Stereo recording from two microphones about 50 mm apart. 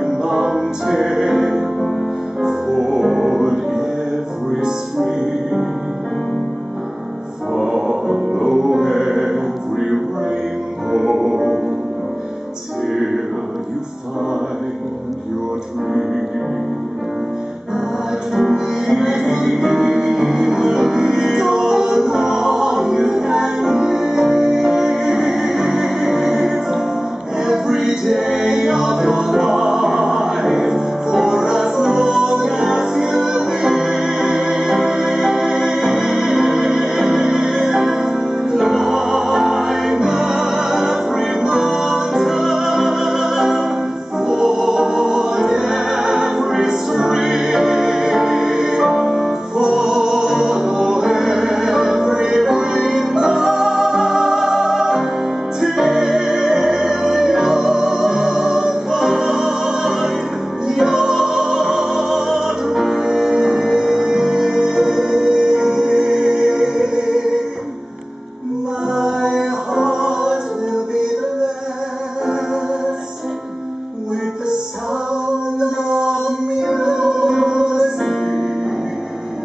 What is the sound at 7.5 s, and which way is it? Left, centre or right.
Music, centre.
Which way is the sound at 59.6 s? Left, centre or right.
Centre.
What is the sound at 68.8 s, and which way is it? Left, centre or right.
Music, centre.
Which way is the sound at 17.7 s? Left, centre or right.
Centre.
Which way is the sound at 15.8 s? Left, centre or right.
Centre.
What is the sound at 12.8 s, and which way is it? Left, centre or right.
Music, centre.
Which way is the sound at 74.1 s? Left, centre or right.
Centre.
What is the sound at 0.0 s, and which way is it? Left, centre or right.
Music, centre.